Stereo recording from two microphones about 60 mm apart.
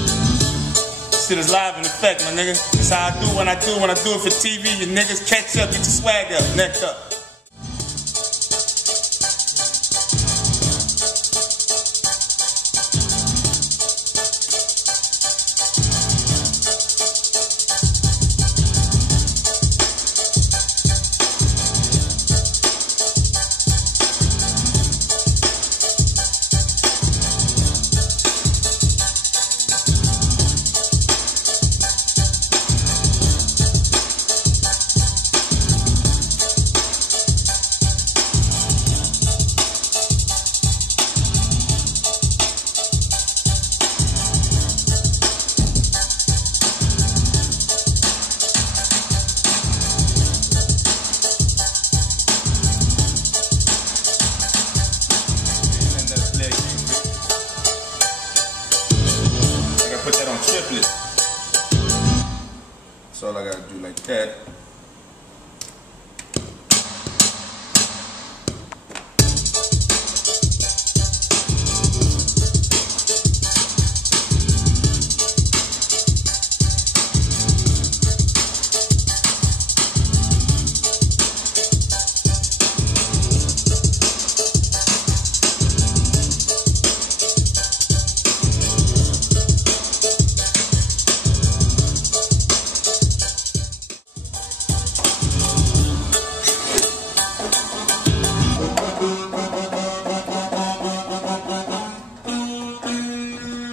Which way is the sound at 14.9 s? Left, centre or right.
Left.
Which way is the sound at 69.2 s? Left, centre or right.
Left.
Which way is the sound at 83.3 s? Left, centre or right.
Left.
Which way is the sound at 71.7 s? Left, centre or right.
Centre.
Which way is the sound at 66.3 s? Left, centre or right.
Left.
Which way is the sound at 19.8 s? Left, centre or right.
Left.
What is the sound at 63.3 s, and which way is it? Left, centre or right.
Speech, centre.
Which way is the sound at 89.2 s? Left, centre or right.
Left.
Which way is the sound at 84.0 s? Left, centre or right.
Centre.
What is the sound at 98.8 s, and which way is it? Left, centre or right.
Music, left.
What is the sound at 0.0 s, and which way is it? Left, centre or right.
Music, centre.